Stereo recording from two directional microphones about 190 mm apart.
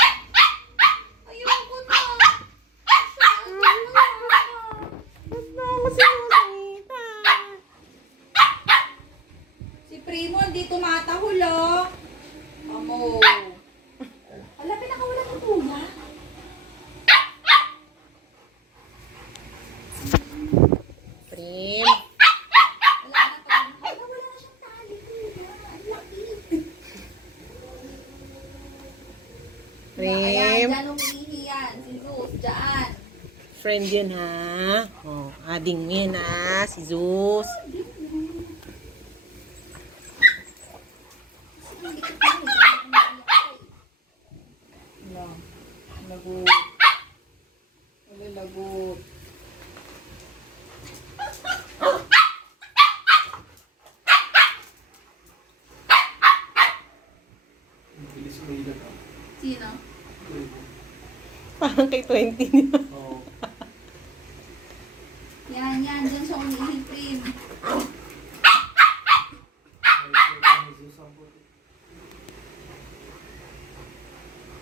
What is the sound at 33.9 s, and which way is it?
Speech, 35° right (ahead or behind).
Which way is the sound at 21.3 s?
25° right (ahead or behind).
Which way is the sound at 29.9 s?
15° right (ahead or behind).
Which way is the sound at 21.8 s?
Centre (ahead or behind).